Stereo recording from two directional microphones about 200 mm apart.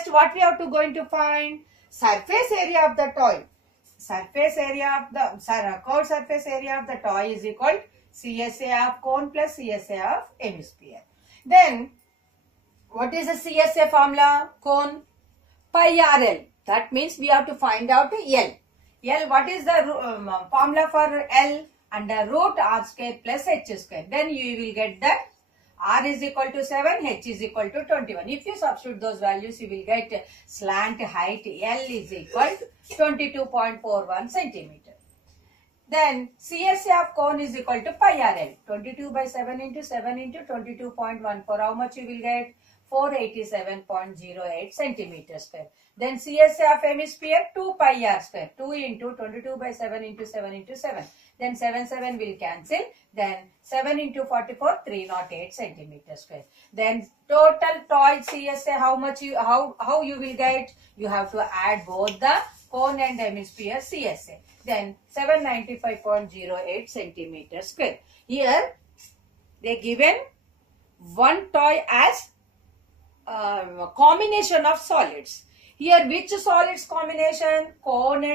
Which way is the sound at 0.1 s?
30° right (ahead or behind).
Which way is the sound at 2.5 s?
25° right (ahead or behind).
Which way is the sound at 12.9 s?
15° right (ahead or behind).